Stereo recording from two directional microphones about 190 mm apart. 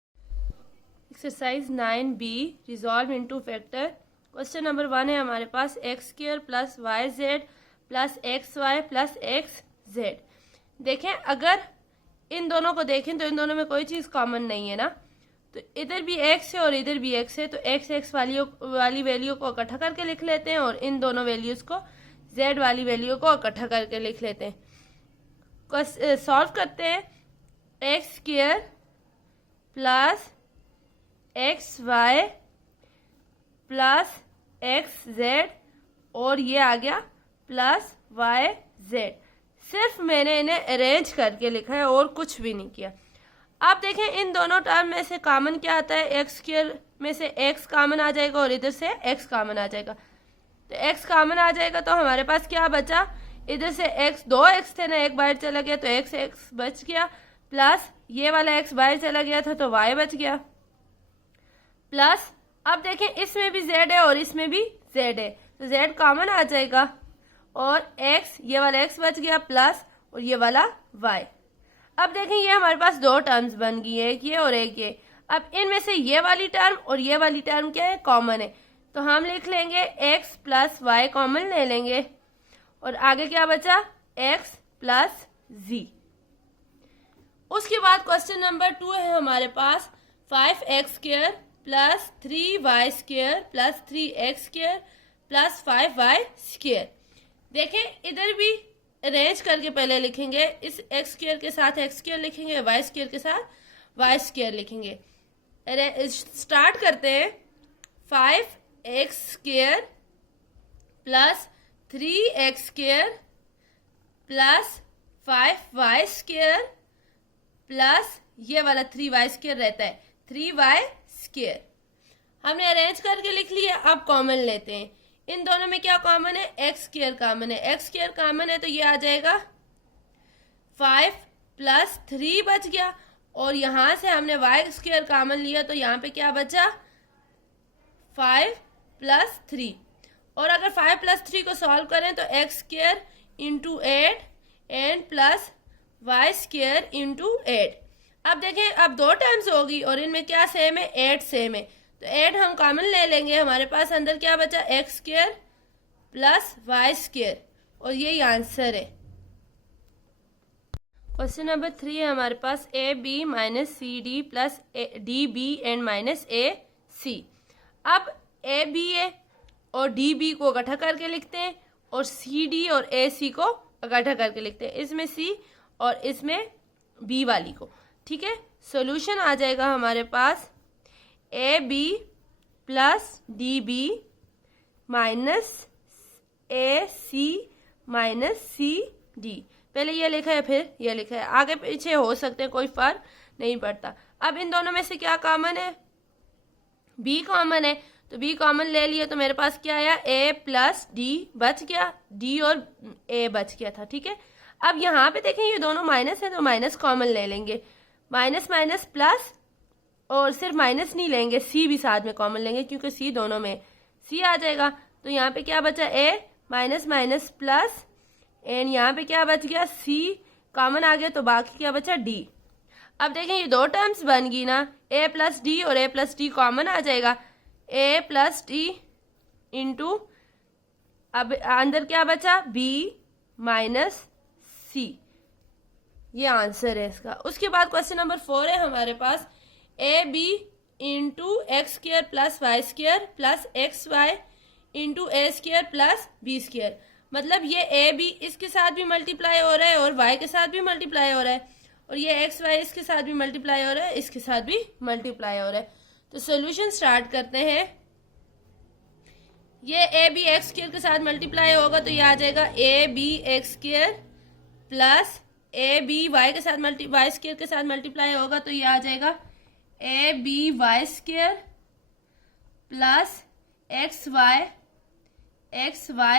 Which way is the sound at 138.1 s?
40° left (ahead or behind).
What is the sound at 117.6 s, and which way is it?
A woman's voice, 45° left (ahead or behind).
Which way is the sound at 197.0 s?
Centre (ahead or behind).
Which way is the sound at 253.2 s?
40° left (ahead or behind).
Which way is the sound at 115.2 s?
45° left (ahead or behind).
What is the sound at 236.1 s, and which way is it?
A woman's voice, 15° left (ahead or behind).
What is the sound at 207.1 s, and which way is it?
A woman's voice, 10° left (ahead or behind).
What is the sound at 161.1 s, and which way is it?
A woman's voice, centre (ahead or behind).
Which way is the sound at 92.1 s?
35° left (ahead or behind).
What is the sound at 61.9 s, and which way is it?
A woman's voice, 10° left (ahead or behind).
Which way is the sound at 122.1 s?
30° left (ahead or behind).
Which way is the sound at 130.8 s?
40° left (ahead or behind).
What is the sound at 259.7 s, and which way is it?
A woman's voice, 40° left (ahead or behind).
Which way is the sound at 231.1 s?
10° left (ahead or behind).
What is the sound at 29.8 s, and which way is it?
A woman's voice, 5° left (ahead or behind).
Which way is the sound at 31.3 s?
5° left (ahead or behind).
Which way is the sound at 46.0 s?
Centre (ahead or behind).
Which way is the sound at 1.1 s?
Centre (ahead or behind).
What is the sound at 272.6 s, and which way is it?
A woman's voice, 50° left (ahead or behind).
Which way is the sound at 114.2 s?
45° left (ahead or behind).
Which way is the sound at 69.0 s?
10° left (ahead or behind).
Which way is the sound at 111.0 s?
45° left (ahead or behind).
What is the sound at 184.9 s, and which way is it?
A woman's voice, 10° left (ahead or behind).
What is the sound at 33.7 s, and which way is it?
A woman's voice, 10° left (ahead or behind).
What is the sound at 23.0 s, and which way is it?
A woman's voice, 5° left (ahead or behind).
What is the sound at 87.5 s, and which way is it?
A woman's voice, 5° left (ahead or behind).